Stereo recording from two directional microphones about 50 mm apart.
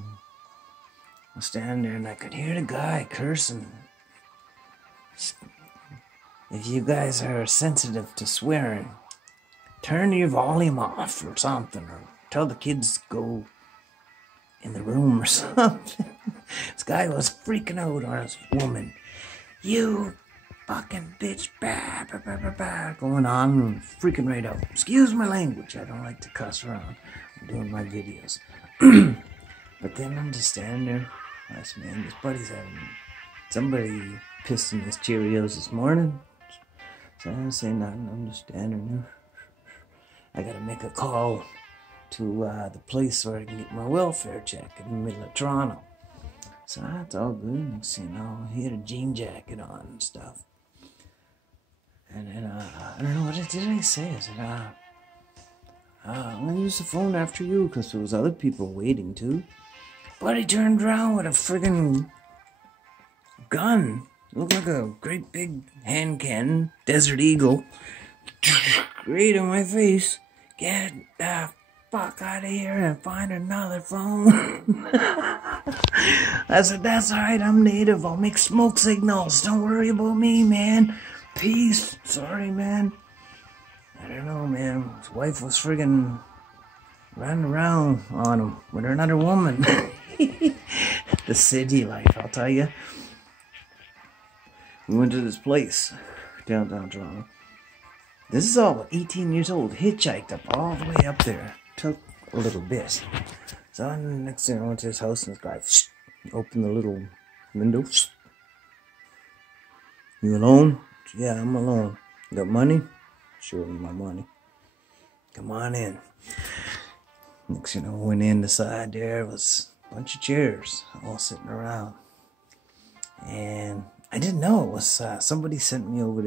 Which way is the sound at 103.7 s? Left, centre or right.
Right.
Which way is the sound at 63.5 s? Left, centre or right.
Right.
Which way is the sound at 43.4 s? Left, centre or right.
Centre.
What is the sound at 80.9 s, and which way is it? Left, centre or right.
Speech, right.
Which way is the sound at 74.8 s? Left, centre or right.
Right.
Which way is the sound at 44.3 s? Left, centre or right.
Right.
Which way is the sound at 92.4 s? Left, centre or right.
Centre.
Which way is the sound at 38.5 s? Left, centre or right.
Right.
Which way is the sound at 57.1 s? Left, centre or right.
Right.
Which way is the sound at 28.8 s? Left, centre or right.
Right.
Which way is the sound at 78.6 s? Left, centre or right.
Right.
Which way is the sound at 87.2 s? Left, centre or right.
Right.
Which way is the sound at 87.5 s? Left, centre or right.
Right.